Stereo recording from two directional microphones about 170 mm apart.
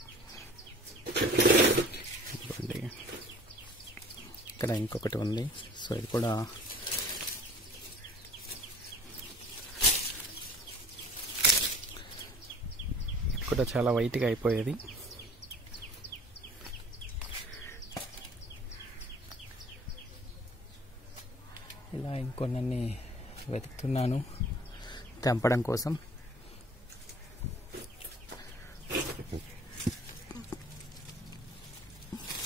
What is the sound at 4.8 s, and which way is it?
Speech, 25° left (ahead or behind).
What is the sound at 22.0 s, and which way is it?
Speech, 35° left (ahead or behind).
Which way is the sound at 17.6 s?
15° left (ahead or behind).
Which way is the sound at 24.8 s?
25° left (ahead or behind).